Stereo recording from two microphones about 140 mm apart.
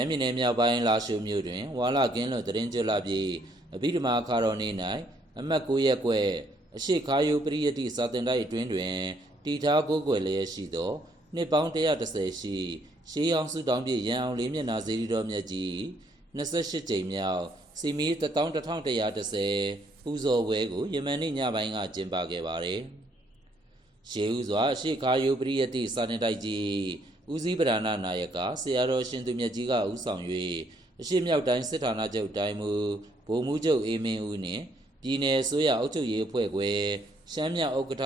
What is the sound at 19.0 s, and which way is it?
Speech, 35° right (ahead or behind).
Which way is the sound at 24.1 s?
35° right (ahead or behind).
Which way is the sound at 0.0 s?
35° right (ahead or behind).